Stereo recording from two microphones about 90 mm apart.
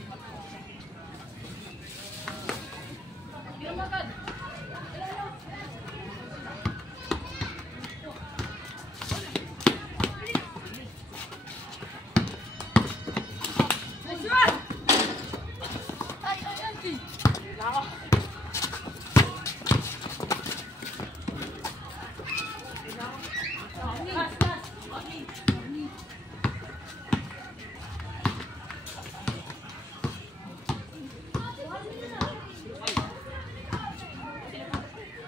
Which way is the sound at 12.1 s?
10° left (ahead or behind).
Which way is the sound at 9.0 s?
5° left (ahead or behind).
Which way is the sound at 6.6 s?
5° left (ahead or behind).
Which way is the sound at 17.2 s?
35° left (ahead or behind).